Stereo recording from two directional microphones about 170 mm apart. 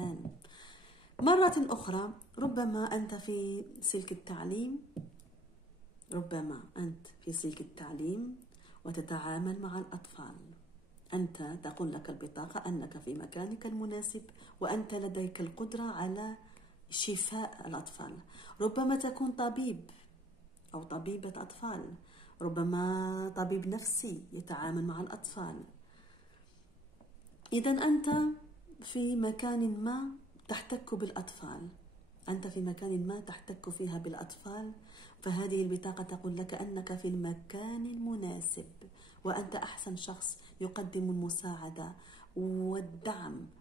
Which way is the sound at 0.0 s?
25° left (ahead or behind).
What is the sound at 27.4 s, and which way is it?
A woman's voice, 30° left (ahead or behind).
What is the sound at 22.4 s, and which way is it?
A woman's voice, 25° left (ahead or behind).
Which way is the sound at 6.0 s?
30° left (ahead or behind).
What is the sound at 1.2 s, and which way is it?
Speech, 30° left (ahead or behind).